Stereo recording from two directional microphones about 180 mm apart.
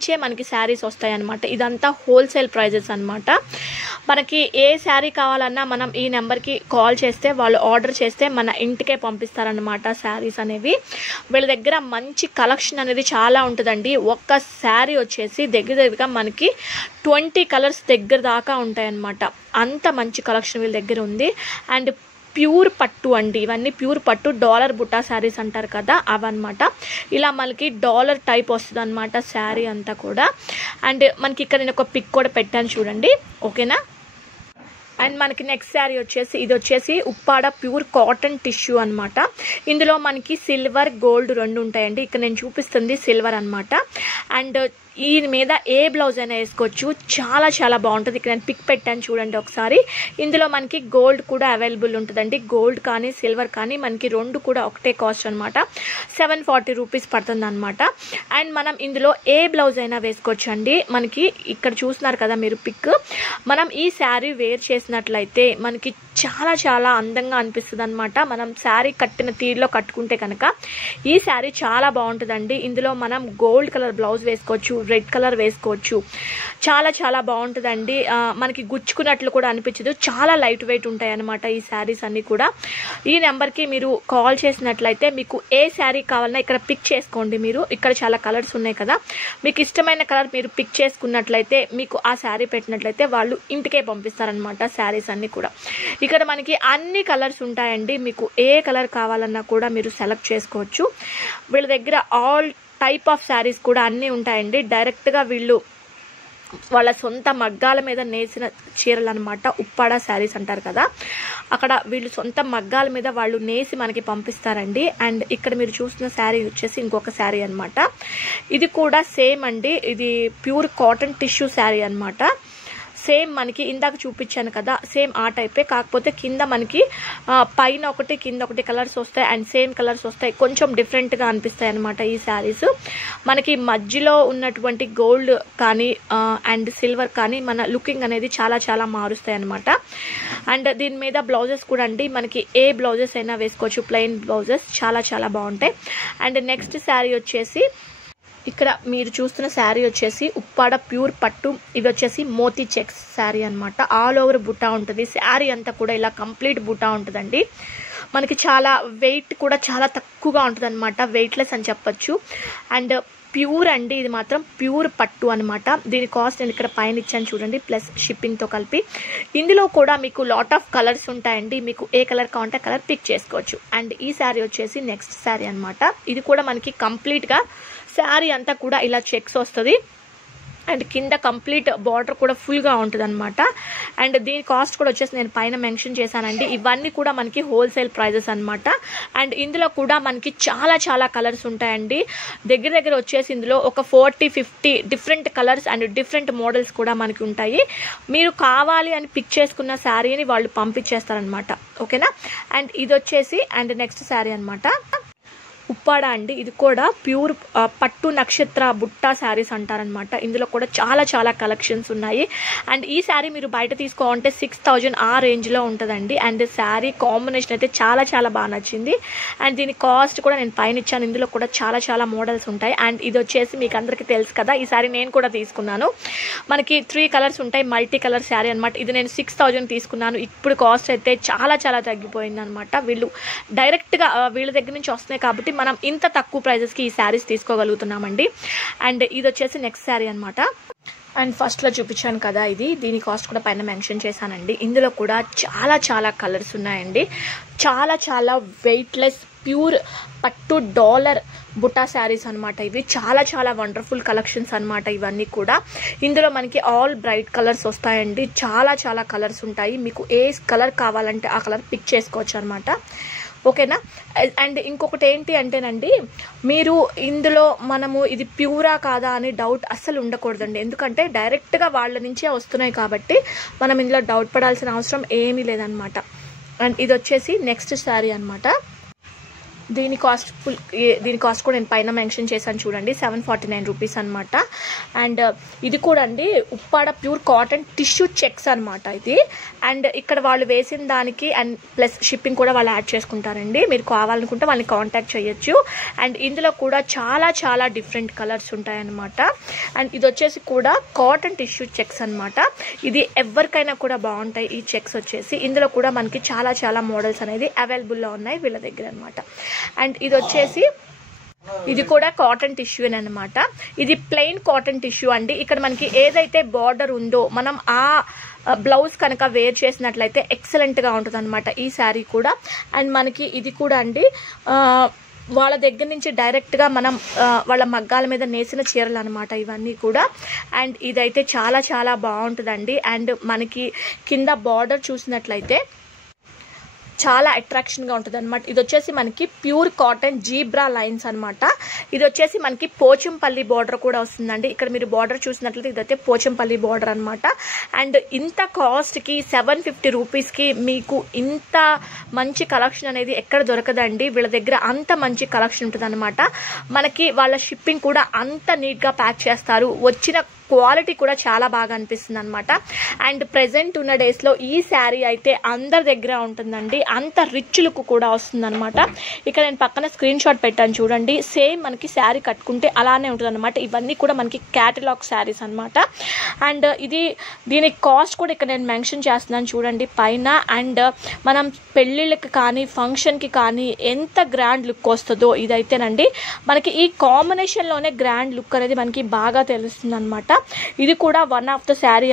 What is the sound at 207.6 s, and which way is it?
Speech, 10° left (ahead or behind).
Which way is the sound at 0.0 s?
Centre (ahead or behind).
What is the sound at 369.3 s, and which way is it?
Speech, 5° left (ahead or behind).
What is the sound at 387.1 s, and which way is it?
Speech, 10° right (ahead or behind).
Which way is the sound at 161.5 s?
10° left (ahead or behind).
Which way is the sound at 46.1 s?
10° left (ahead or behind).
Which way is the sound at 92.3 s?
10° left (ahead or behind).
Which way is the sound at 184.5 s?
15° left (ahead or behind).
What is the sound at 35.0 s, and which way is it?
Speech, 10° left (ahead or behind).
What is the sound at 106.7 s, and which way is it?
A woman's voice, 10° left (ahead or behind).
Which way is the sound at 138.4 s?
10° left (ahead or behind).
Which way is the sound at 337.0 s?
15° left (ahead or behind).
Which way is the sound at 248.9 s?
30° left (ahead or behind).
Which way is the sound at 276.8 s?
15° left (ahead or behind).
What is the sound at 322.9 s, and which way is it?
A woman's voice, 20° left (ahead or behind).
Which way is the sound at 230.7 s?
5° left (ahead or behind).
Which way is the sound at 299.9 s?
20° left (ahead or behind).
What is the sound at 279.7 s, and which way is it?
A woman's voice, 20° left (ahead or behind).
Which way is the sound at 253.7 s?
10° left (ahead or behind).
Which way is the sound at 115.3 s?
10° left (ahead or behind).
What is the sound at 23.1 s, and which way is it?
Speech, 5° left (ahead or behind).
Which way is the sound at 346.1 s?
15° left (ahead or behind).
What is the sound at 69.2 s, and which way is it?
Speech, 5° left (ahead or behind).